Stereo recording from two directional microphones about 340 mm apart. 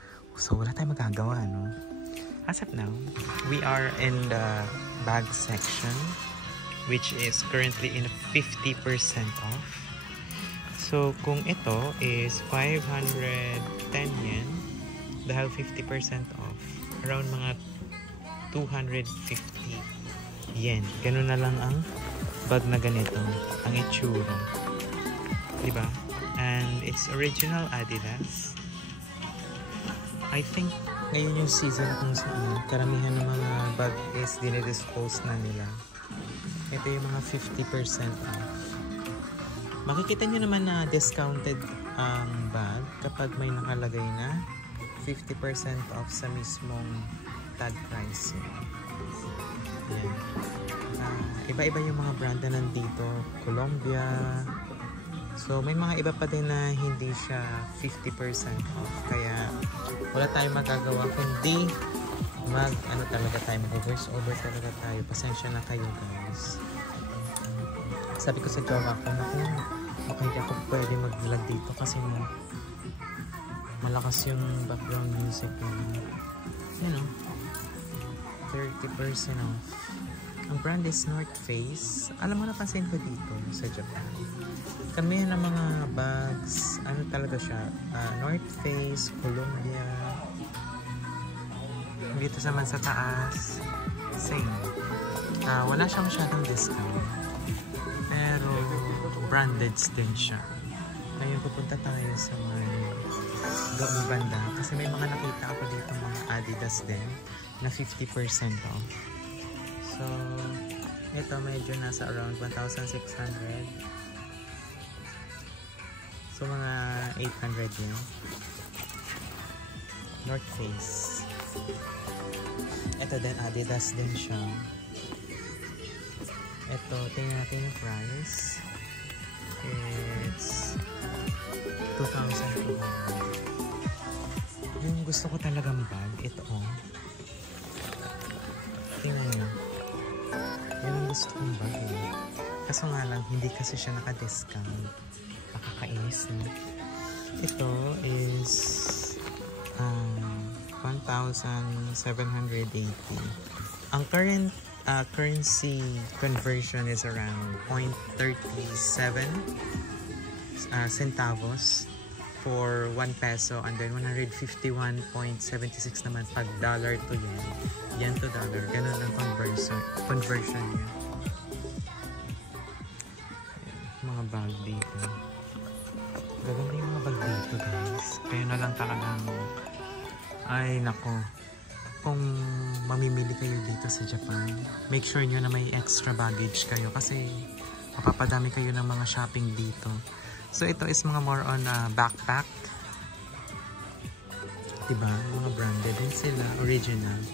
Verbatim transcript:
So, wala tayong magagawa, no? As of now, we are in the bag section, which is currently in fifty percent off. So, kung ito is five hundred ten yen, dahil fifty percent off, around mga two hundred fifty yen. Ganun na lang ang bag na ganito, ang itsura. Diba? And it's original Adidas. I think ngayon yung season kung saan karamihan ng mga bag is dinedispose na nila. Ito yung mga fifty percent off. Makikita nyo naman na discounted ang um, bag kapag may nakalagay na fifty percent off sa mismong tag pricing. Yan. Uh, iba-iba yung mga brand na nandito. Colombia. So, may mga iba pa din na hindi siya fifty percent off. Kaya, wala tayong magagawa. Kundi, mag, ano talaga tayo, mag-voice over talaga tayo. Pasensya na kayo, guys. Sabi ko sa jowa ko, naku, okay ako pwede mag-vlog dito kasi mo, malakas yung background music ko. You know, thirty percent off. Ang brand is North Face. Alam mo, napansin ko dito sa Japan. Kami ng mga bags, ano talaga siya, uh, North Face, Colombia. Dito naman sa taas, same. Uh, wala siyang masyadong discount. Pero, branded din siya. Ngayon, pupunta tayo sa may doong banda. Kasi may mga nakita ako dito mga Adidas din na fifty percent off. So, ito medyo nasa around one thousand six hundred. So, mga eight hundred yun. North Face. Ito din, Adidas din siya. Ito, tingnan natin yung price. It's two thousand two hundred. Yung gusto ko talagang bag, ito oh. Tingnan nyo. Yun ang gusto kong bag eh. Kaso nga lang, hindi kasi siya naka-discount. Nakakainis no? Ito is um, one thousand seven hundred eighty. Ang current uh, currency conversion is around zero point three seven uh, centavos for one peso, and then one hundred fifty-one point seven six naman pag dollar to yen. Yen to dollar. Ganun ang conversion, conversion niya. Mga bag dito. Gaganda yung mga bag dito, guys. Kaya na lang talagang ay nako, kung mamimili kayo dito sa Japan, make sure nyo na may extra baggage kayo kasi mapapadami kayo ng mga shopping dito. So ito is mga more on uh, backpack, diba? Mga branded din sila, original.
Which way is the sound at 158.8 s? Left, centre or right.
Centre.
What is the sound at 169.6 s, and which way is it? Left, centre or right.
Speech, centre.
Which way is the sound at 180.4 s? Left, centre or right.
Centre.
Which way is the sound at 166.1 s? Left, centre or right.
Left.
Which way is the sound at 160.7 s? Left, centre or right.
Centre.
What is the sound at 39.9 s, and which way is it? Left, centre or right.
Speech, left.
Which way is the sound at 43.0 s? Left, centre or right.
Left.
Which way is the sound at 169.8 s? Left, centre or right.
Centre.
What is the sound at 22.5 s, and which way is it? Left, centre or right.
Speech, centre.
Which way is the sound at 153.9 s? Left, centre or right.
Left.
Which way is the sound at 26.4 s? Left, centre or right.
Centre.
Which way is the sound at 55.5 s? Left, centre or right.
Centre.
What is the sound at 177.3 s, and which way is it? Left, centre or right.
Music, centre.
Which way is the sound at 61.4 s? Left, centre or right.
Centre.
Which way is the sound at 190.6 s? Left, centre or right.
Centre.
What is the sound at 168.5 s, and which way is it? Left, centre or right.
Music, centre.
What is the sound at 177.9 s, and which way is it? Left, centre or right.
Music, centre.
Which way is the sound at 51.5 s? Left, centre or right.
Centre.